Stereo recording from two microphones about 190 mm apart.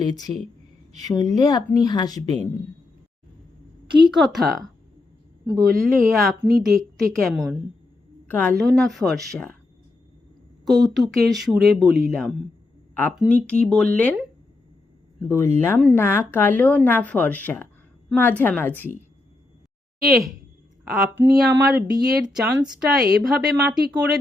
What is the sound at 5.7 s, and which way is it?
Speech, 50° right (ahead or behind).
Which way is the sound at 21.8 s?
55° right (ahead or behind).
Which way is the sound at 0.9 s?
20° left (ahead or behind).